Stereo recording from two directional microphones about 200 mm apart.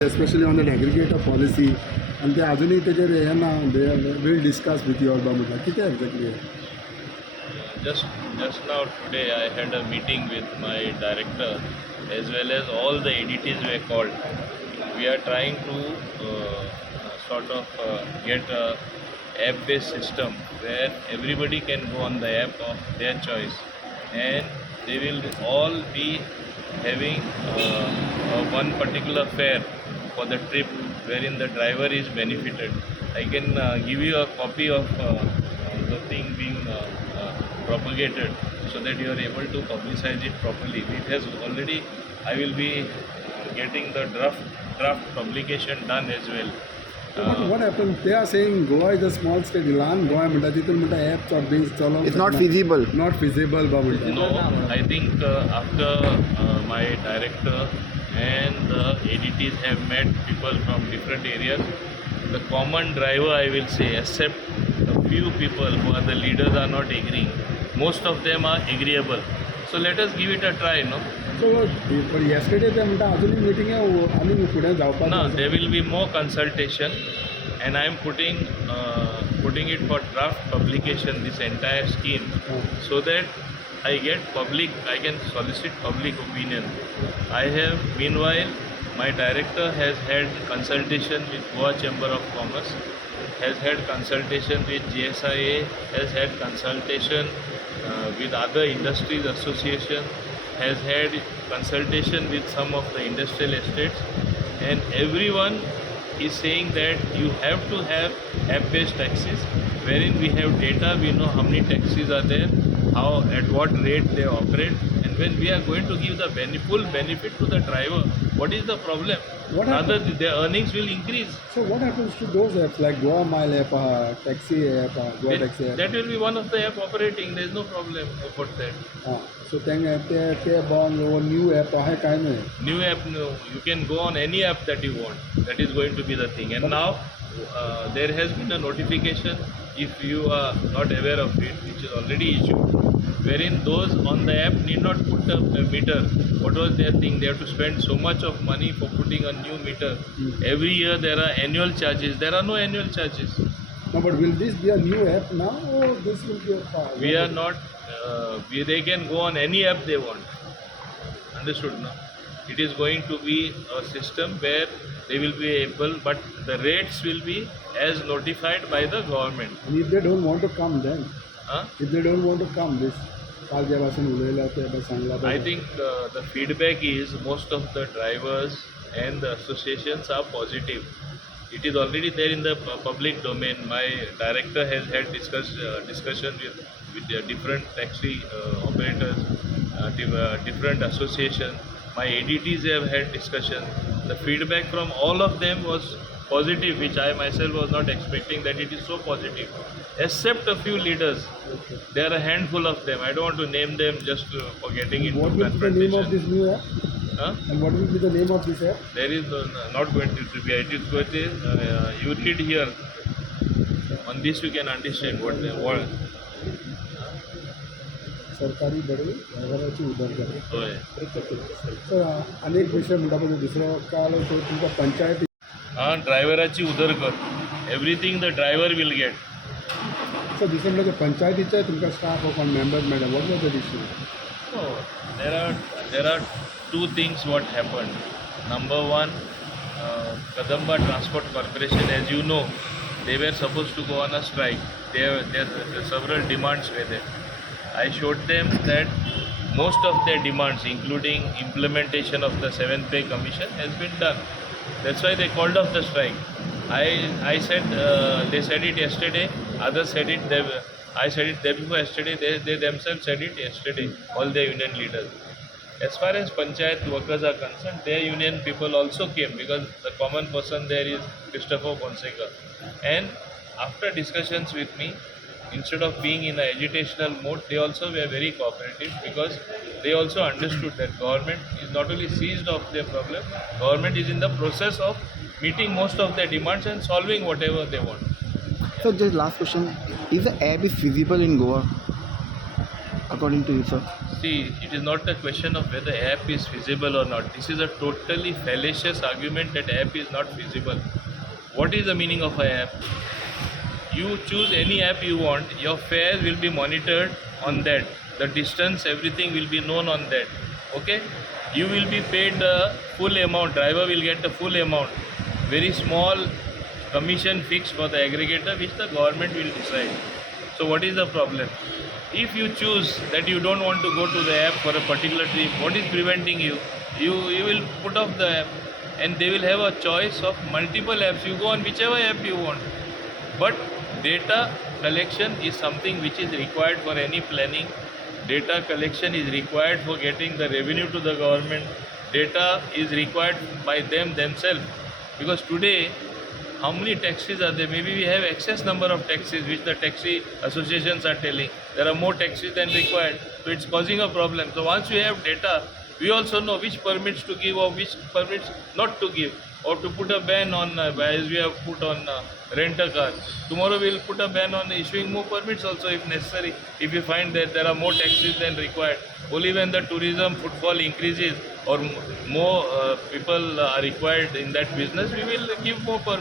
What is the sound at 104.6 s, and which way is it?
Speech, 5° right (ahead or behind).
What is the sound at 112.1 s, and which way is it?
Speech, centre (ahead or behind).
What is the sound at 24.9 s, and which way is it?
Speech, centre (ahead or behind).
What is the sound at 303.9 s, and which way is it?
Speech, centre (ahead or behind).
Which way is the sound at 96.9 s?
Centre (ahead or behind).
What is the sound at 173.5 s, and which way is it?
Speech, 55° left (ahead or behind).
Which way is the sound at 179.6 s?
Centre (ahead or behind).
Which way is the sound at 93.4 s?
Centre (ahead or behind).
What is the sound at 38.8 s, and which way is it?
Speech, centre (ahead or behind).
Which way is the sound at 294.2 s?
Centre (ahead or behind).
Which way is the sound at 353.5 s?
5° right (ahead or behind).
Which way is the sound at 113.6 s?
Centre (ahead or behind).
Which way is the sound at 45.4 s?
Centre (ahead or behind).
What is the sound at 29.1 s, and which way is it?
Speech, 5° right (ahead or behind).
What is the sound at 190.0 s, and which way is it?
A man's voice, centre (ahead or behind).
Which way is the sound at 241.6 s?
5° left (ahead or behind).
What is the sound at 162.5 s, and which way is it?
Speech, centre (ahead or behind).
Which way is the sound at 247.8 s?
5° right (ahead or behind).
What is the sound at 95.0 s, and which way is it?
Speech, centre (ahead or behind).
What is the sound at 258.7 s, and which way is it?
A man's voice, centre (ahead or behind).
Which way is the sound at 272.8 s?
Centre (ahead or behind).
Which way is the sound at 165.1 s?
Centre (ahead or behind).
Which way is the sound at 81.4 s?
5° left (ahead or behind).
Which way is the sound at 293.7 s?
20° right (ahead or behind).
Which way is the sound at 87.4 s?
5° right (ahead or behind).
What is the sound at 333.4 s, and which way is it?
A man's voice, centre (ahead or behind).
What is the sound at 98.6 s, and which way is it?
Speech, centre (ahead or behind).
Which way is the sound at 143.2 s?
5° right (ahead or behind).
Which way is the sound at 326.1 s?
5° right (ahead or behind).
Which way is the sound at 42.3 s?
5° left (ahead or behind).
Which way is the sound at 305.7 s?
5° right (ahead or behind).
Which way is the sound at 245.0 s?
5° right (ahead or behind).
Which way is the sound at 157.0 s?
Centre (ahead or behind).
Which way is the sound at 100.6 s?
Centre (ahead or behind).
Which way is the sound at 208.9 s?
Centre (ahead or behind).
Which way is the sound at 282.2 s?
Centre (ahead or behind).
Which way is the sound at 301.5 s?
Centre (ahead or behind).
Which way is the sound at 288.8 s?
15° right (ahead or behind).